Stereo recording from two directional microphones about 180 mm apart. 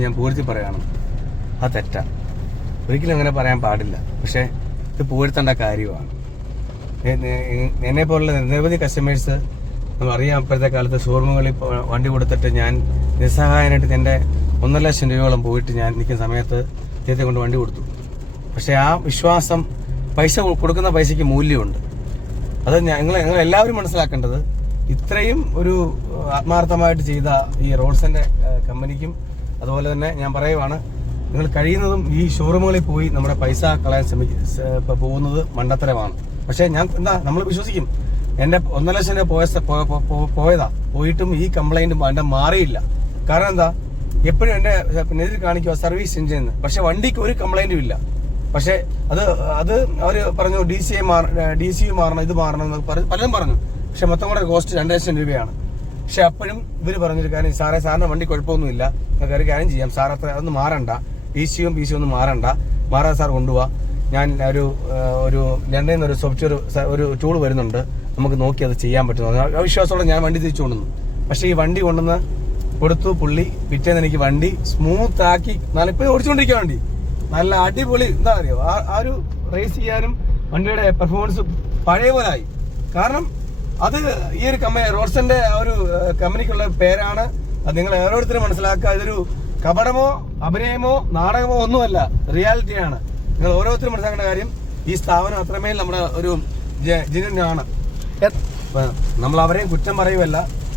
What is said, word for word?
ഞാൻ പൂഴ്ത്തി പറയാണ്, അത് തെറ്റാ, ഒരിക്കലും അങ്ങനെ പറയാൻ പാടില്ല. പക്ഷേ ഇത് പൂഴ്ത്തേണ്ട കാര്യമാണ്. എന്നെ പോലുള്ള നിരവധി കസ്റ്റമേഴ്സ് നമുക്കറിയാം, അപ്പോഴത്തെ കാലത്ത് ഷോറൂമുകളിൽ വണ്ടി കൊടുത്തിട്ട് ഞാൻ നിസ്സഹായനായിട്ട് എൻ്റെ ഒന്നര ലക്ഷം രൂപയോളം പോയിട്ട് ഞാൻ നിൽക്കുന്ന സമയത്ത് ഇദ്ദേഹത്തെ കൊണ്ട് വണ്ടി കൊടുത്തു. പക്ഷേ ആ വിശ്വാസം, പൈസ കൊടുക്കുന്ന പൈസയ്ക്ക് മൂല്യമുണ്ട്. അത് ഞങ്ങൾ ഞങ്ങൾ എല്ലാവരും മനസ്സിലാക്കേണ്ടത്, ഇത്രയും ഒരു ആത്മാർത്ഥമായിട്ട് ചെയ്ത ഈ റോഡ്സിൻ്റെ കമ്പനിക്കും അതുപോലെ തന്നെ ഞാൻ പറയുവാണ്, നിങ്ങൾ കഴിയുന്നതും ഈ ഷോറൂമുകളിൽ പോയി നമ്മുടെ പൈസ കളയാൻ ശ്രമിക്കുക പോകുന്നത് മണ്ടത്തരമാണ്. പക്ഷേ ഞാൻ എന്താ നമ്മൾ വിശ്വസിക്കും, എൻ്റെ ഒന്നര ലക്ഷം രൂപ പോയ പോയതാ പോയിട്ടും ഈ കംപ്ലൈൻറ്റ് എൻ്റെ മാറിയില്ല. കാരണം എന്താ, എപ്പോഴും എൻ്റെ എതിർ കാണിക്കുക സർവീസ് എഞ്ചിൻ, പക്ഷെ വണ്ടിക്ക് ഒരു കംപ്ലൈൻറ്റും ഇല്ല. പക്ഷെ അത് അത് അവർ പറഞ്ഞു ഡി സി ഐ മാറ ഡി സി യു മാറണം, ഇത് മാറണം എന്ന് പലരും പറഞ്ഞു. പക്ഷെ മൊത്തം കൂടെ കോസ്റ്റ് രണ്ട് ലക്ഷം രൂപയാണ്. പക്ഷെ അപ്പോഴും ഇവർ പറഞ്ഞൊരു കാര്യം, സാറേ സാറിന് വണ്ടി കുഴപ്പമൊന്നുമില്ല, നിങ്ങൾക്ക് ഒരു കാര്യം ചെയ്യാം, സാർ അത്ര അതൊന്നും മാറണ്ട, ഡി സി യും പി സി ഒന്നും മാറണ്ട, മാറാതെ സാർ കൊണ്ടുപോവാ, ഞാൻ ഒരു ഒരു ലണ്ടനിൽ നിന്ന് ഒരു സോഫ്റ്റ്വെയർ ഒരു ടൂൾ വരുന്നുണ്ട്, നമുക്ക് നോക്കി അത് ചെയ്യാൻ പറ്റുന്നു. അവിശ്വാസത്തോടെ ഞാൻ വണ്ടി തിരിച്ചു കൊണ്ടുവന്നു. പക്ഷേ ഈ വണ്ടി കൊണ്ടുവന്ന് കൊടുത്തു പുള്ളി, പിറ്റേന്ന് എനിക്ക് വണ്ടി സ്മൂത്ത് ആക്കി നാലിപ്പോൾ ഓടിച്ചുകൊണ്ടിരിക്കുക. വണ്ടി നല്ല അടിപൊളി, എന്താ അറിയോ, ആ ഒരു റേസ് ചെയ്യാനും വണ്ടിയുടെ പെർഫോമൻസ് പഴയ പോലെ ആയി. കാരണം അത് ഈ ഒരു കമ്പനി റോഡ്സിന്റെ ആ ഒരു കമ്പനിക്കുള്ള പേരാണ്. അത് നിങ്ങൾ ഓരോരുത്തരും മനസ്സിലാക്കുക. ഇതൊരു കപടമോ അഭിനയമോ നാടകമോ ഒന്നുമല്ല, റിയാലിറ്റിയാണ്. നിങ്ങൾ ഓരോരുത്തരും മനസ്സിലാക്കേണ്ട കാര്യം, ഈ സ്ഥാപനം അത്രമേൽ നമ്മുടെ ഒരു ജെന്യുൻ ആണ്. നമ്മൾ അവരെയും കുറ്റം പറയുമല്ല,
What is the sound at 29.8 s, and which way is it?
Speech, 20° left (ahead or behind).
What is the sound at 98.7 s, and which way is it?
A man's voice, 25° left (ahead or behind).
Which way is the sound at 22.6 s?
15° left (ahead or behind).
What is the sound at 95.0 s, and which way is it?
Speech, 15° left (ahead or behind).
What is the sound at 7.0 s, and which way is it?
Speech, 15° left (ahead or behind).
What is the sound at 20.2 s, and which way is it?
Speech, 10° left (ahead or behind).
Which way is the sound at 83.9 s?
15° left (ahead or behind).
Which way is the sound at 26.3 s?
15° left (ahead or behind).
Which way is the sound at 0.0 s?
15° left (ahead or behind).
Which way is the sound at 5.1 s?
15° left (ahead or behind).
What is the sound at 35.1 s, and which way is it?
Speech, 20° left (ahead or behind).